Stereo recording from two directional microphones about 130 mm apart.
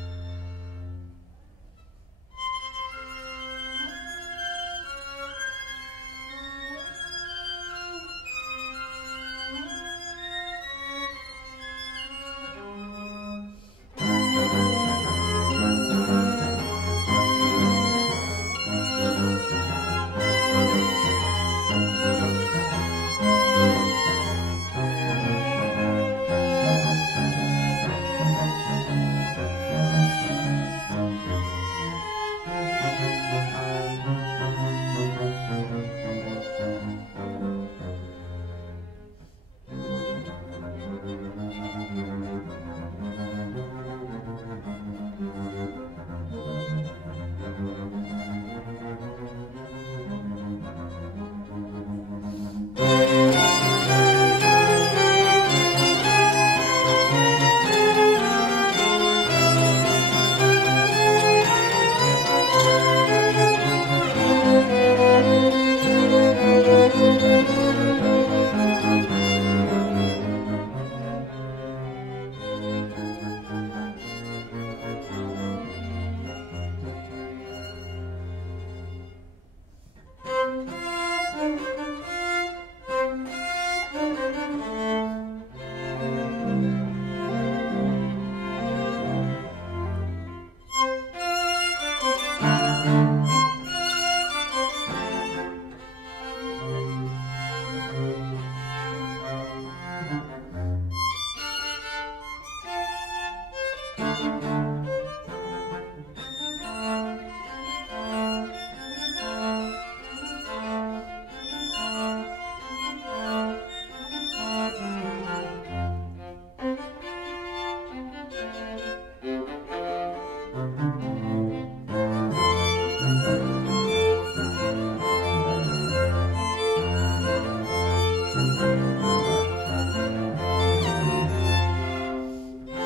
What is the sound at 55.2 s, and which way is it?
Music, 45° left (ahead or behind).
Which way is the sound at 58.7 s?
40° left (ahead or behind).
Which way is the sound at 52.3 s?
45° left (ahead or behind).